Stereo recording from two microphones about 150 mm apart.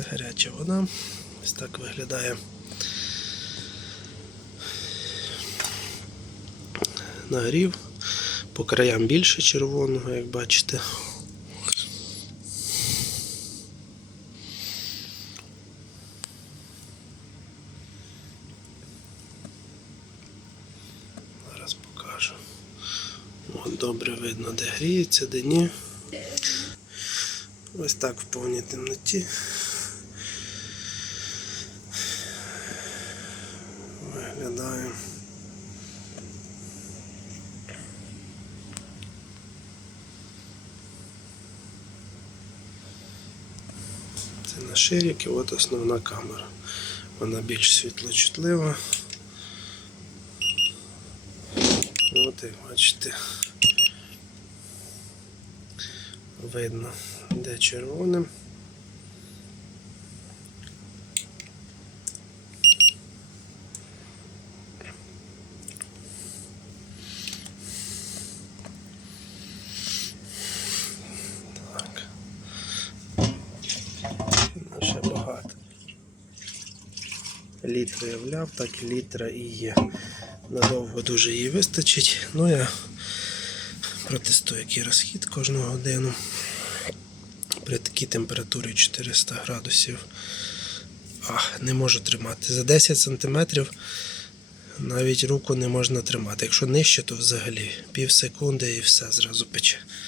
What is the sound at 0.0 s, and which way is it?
Speech, 10° right (ahead or behind).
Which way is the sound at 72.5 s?
10° right (ahead or behind).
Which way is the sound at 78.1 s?
Centre (ahead or behind).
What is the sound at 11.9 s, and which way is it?
Scissors, 30° right (ahead or behind).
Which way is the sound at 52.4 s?
5° left (ahead or behind).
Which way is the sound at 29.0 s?
20° right (ahead or behind).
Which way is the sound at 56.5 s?
Centre (ahead or behind).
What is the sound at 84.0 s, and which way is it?
Speech, 10° left (ahead or behind).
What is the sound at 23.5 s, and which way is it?
Speech, centre (ahead or behind).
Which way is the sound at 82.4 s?
5° left (ahead or behind).